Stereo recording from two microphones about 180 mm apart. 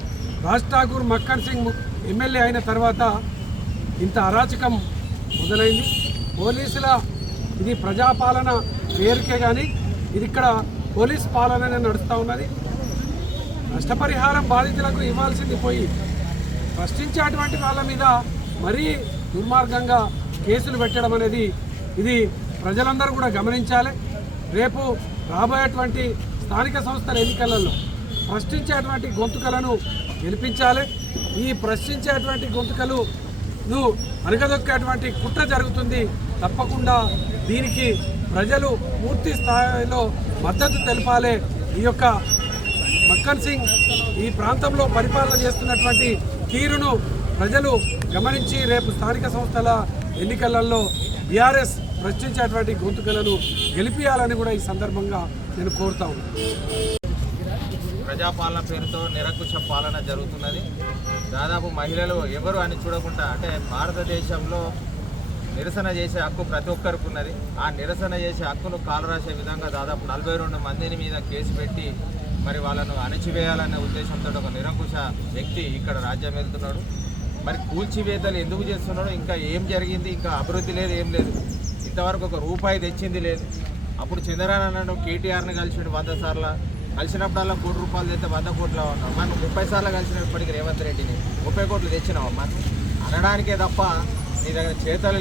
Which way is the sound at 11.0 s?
5° right (ahead or behind).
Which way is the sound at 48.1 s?
Centre (ahead or behind).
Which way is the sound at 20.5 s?
Centre (ahead or behind).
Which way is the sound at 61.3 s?
5° right (ahead or behind).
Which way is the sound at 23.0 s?
Centre (ahead or behind).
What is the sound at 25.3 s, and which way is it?
Speech, 5° right (ahead or behind).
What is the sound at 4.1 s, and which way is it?
Speech, 5° right (ahead or behind).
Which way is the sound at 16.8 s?
Centre (ahead or behind).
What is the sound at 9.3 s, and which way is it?
Speech, 5° right (ahead or behind).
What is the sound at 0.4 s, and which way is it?
Speech, centre (ahead or behind).